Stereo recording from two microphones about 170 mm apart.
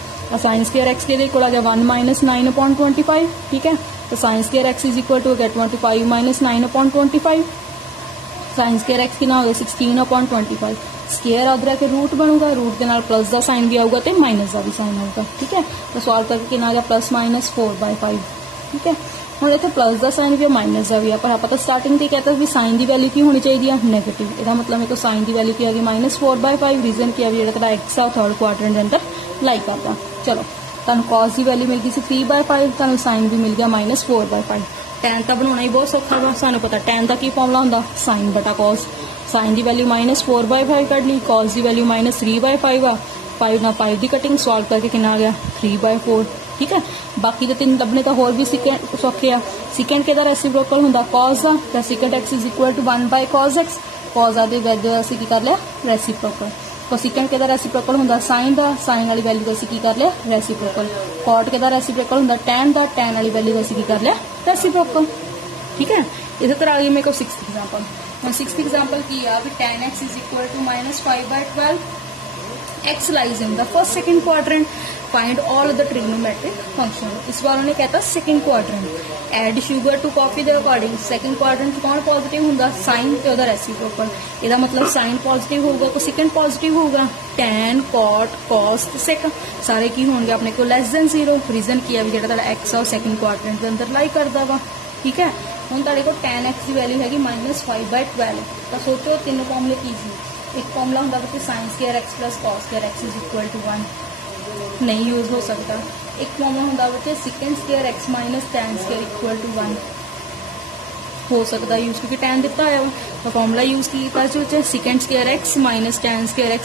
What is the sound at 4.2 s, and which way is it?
A woman's voice, 35° right (ahead or behind).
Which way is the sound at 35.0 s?
50° right (ahead or behind).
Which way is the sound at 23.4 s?
30° right (ahead or behind).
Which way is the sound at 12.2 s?
30° right (ahead or behind).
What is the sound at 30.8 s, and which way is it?
A woman's voice, 20° right (ahead or behind).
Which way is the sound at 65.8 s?
50° right (ahead or behind).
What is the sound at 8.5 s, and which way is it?
A woman's voice, 35° right (ahead or behind).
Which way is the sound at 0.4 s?
40° right (ahead or behind).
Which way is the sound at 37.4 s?
30° right (ahead or behind).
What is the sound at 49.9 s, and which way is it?
Speech, 35° right (ahead or behind).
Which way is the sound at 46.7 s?
35° right (ahead or behind).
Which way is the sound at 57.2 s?
30° right (ahead or behind).